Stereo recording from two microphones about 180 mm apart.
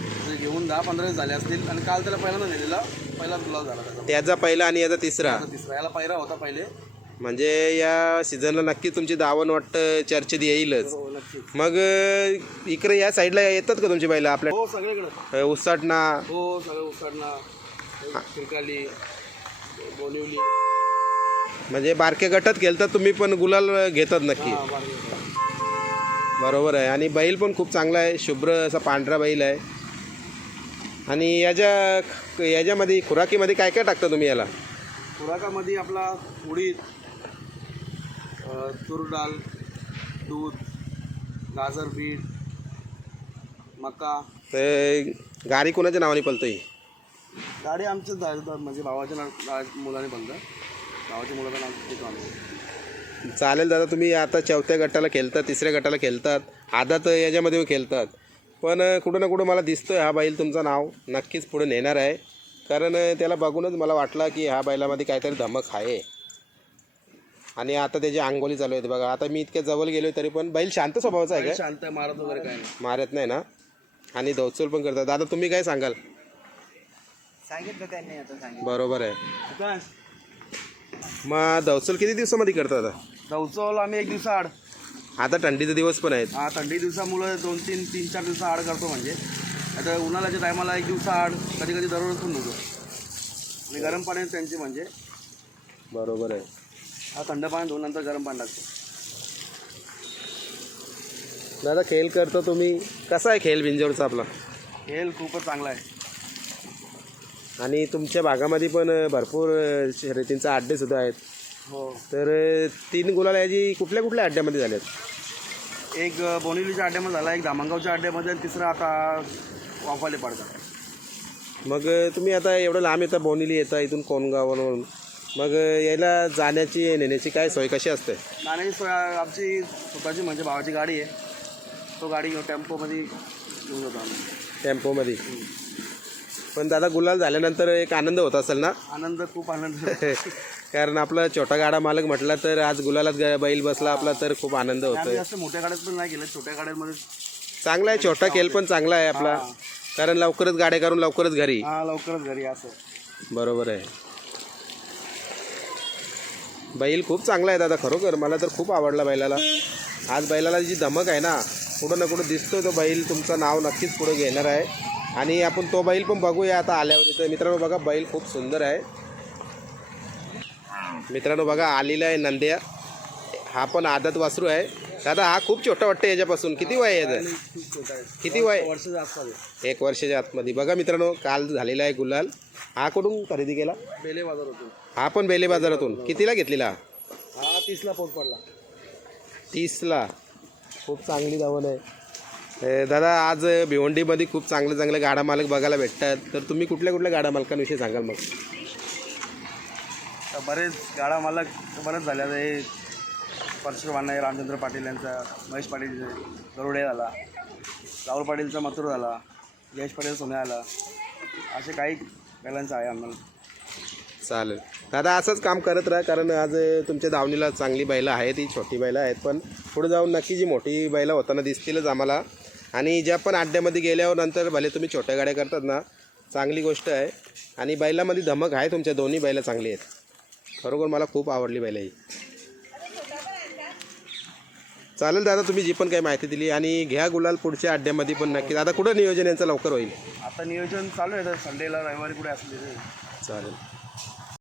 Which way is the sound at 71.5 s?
65° right (ahead or behind).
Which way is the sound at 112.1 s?
15° left (ahead or behind).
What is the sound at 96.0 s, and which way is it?
Speech, 25° left (ahead or behind).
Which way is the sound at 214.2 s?
Centre (ahead or behind).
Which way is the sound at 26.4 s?
5° left (ahead or behind).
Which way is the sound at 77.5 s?
5° left (ahead or behind).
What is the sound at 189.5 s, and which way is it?
A man's voice, 5° left (ahead or behind).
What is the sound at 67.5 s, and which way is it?
A man's voice, centre (ahead or behind).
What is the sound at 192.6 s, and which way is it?
A man's voice, centre (ahead or behind).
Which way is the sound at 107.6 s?
10° left (ahead or behind).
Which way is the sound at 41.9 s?
20° right (ahead or behind).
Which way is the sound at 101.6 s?
20° left (ahead or behind).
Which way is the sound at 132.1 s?
15° right (ahead or behind).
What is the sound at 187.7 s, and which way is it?
Speech, 45° left (ahead or behind).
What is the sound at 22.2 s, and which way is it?
Speech, centre (ahead or behind).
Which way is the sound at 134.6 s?
10° left (ahead or behind).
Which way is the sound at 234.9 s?
Centre (ahead or behind).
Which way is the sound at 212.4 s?
Centre (ahead or behind).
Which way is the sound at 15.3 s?
5° right (ahead or behind).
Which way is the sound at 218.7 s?
20° right (ahead or behind).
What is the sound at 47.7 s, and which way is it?
Speech, 15° right (ahead or behind).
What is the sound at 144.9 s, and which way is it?
Speech, 20° right (ahead or behind).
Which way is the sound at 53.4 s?
10° left (ahead or behind).